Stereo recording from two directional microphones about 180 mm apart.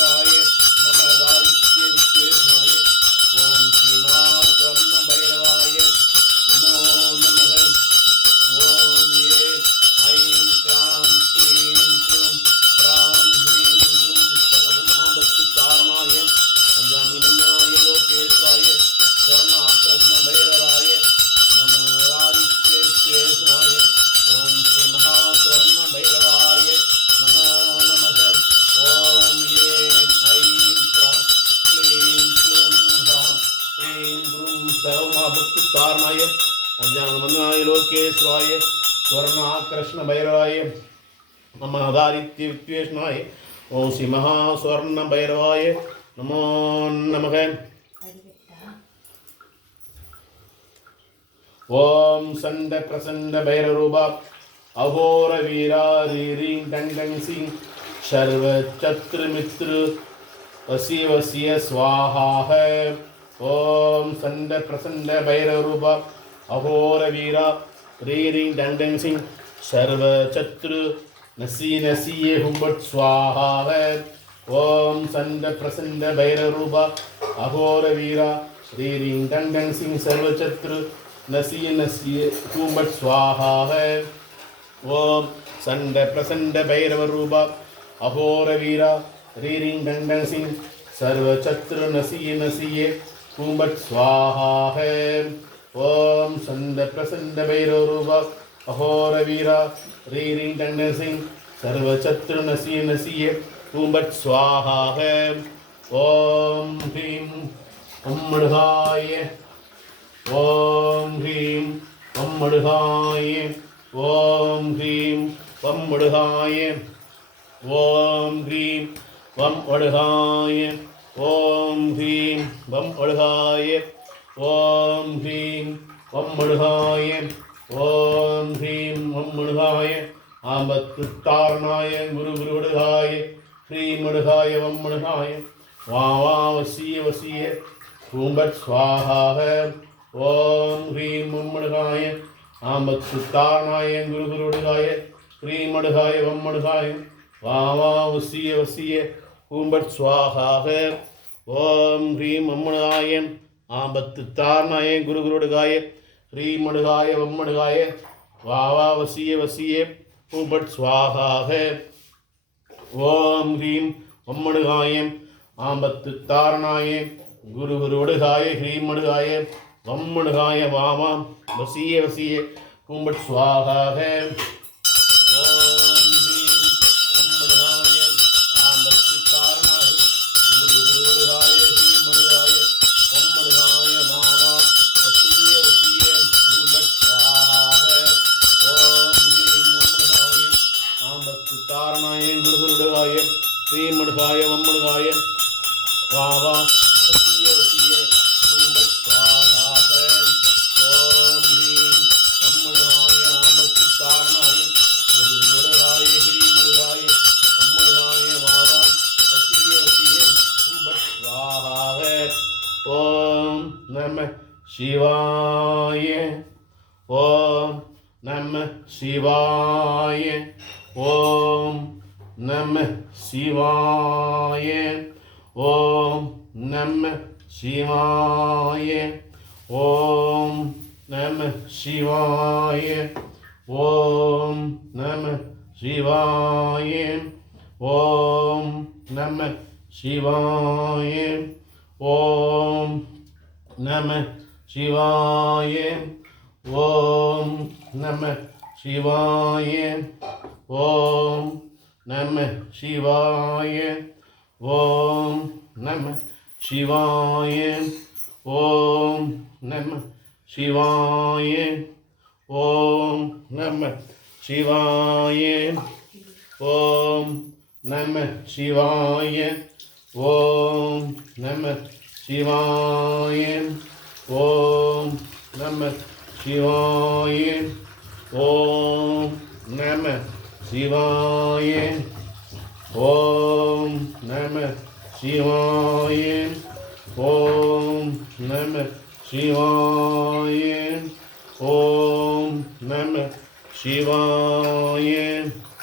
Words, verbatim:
कृष्ण भैरवाय नमः दारित्य विद्वेषणाय ओम श्री महास्वर्ण भैरवाय नमो नमः ओम संड प्रसंड भैरव रूपा अघोर वीरा रीरी डंग डंग सिंह सर्व चत्र मित्र वसी वसीय स्वाहा है ओम संड प्रसंड भैरव रूपा अघोर वीरा रीरी डंग डंग सिंह सर्व चत्र नसी नसी हुंबट स्वाहा है ओम संड प्रसंड भैरव रूपा अघोर वीरा रीरी डंग डंग सिंह सर्व चत्र नसी नसी हुंबट स्वाहा है ओम संड प्रसंड भैरव रूपा अघोर वीरा रीरी डंग डंग सिंह सर्व चत्र नसी नसी हुंबट स्वाहा है ओम संड प्रसंड भैरव रूपा अघोर वीरा रीरिंग डंडन सिंह सर्व चत्र नसी नसी हुंबट स्वाहा है ओम ह्रीं अम्मड़हाय ओम ह्रीं अम्मड़हाय ओम ह्रीं अम्मड़हाय ओम ह्रीं अम्मड़हाय ओम ह्रीं अम्मड़हाय ओम ह्रीं अम्मड़हाय ओम ह्रीं अम्मड़हाय आबत्तारणाय गुरु गुरुड़हाय ह्रीं मड़हाय अम्मड़हाय वावा वसीय वसीय हुंबट स्वाहा है ओम ह्रीं अम्मड़हाय आबत्तारणाय गुरु गुरुड़हाय ह्रीं मड़हाय अम्मड़हाय वावा वसीय वसीय हुंबट स्वाहा है ओम ह्रीं अम्मड़हाय आबत्तारणाय गुरु गुरुड़हाय ह्रीं मड़हाय वम्मड़हाय वावा वसीय वसीय हुंबट स्वाहा है ओम ह्रीं वम्मड़हाय आबत्तारणाय गुरु गुरुड़हाय ह्रीं मड़हाय वम्मड़हाय वावा वसीय वसीय हुंबट स्वाहा है ओम ह्रीं वम्मड़हाय आबत्तारणाय गुरु गुरुड़हाय ह्रीं मड़हाय वम्मड़हाय वावा वसीय वसीय हुंबट स्वाहा है ओम ह्रीं वम्मड़हाय आबत्तारणाय गुरु गुरुड़हाय ह्रीं मड़हाय वम्मड़हाय वावा वसीय वसीय हुंबट स्वाहा है ओम ह्रीं वम्मड़हाय आबत्तारणाय गुरु गुरुड़हाय ह्रीं मड़हाय वम्मड़हाय वावा वसीय वसीय हुंबट स्वाहा है ओम नमः शिवाय ओम नमः शिवाय ओम नमः शिवाय ओम नमः शिवाय ओम नमः शिवाय ओम नमः शिवाय ओम नमः शिवाय ओम नमः शिवाय ओम नमः शिवाय ओम नमः शिवाय ओम नमः शिवाय ओम नमः शिवाय ओम नमः शिवाय ओम नमः शिवाय ओम नमः शिवाय ओम नमः शिवाय ओम नमः शिवाय ओम नमः शिवाय ओम नमः शिवाय ओम नमः शिवाय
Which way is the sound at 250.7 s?
30° left (ahead or behind).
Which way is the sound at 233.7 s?
25° left (ahead or behind).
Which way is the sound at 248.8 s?
30° left (ahead or behind).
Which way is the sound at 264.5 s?
55° left (ahead or behind).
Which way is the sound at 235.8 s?
30° left (ahead or behind).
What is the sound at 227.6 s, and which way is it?
Mantra, 35° left (ahead or behind).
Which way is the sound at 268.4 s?
30° left (ahead or behind).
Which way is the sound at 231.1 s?
30° left (ahead or behind).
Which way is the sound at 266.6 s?
45° left (ahead or behind).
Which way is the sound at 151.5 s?
50° left (ahead or behind).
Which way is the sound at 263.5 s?
50° left (ahead or behind).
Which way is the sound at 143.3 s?
35° left (ahead or behind).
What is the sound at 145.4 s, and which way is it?
Speech, 35° left (ahead or behind).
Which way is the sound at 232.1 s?
25° left (ahead or behind).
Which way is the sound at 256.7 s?
30° left (ahead or behind).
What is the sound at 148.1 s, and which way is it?
Speech, 40° left (ahead or behind).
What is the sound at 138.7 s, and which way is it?
Speech, 30° left (ahead or behind).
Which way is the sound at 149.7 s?
50° left (ahead or behind).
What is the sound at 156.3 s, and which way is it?
Speech, 40° left (ahead or behind).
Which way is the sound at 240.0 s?
30° left (ahead or behind).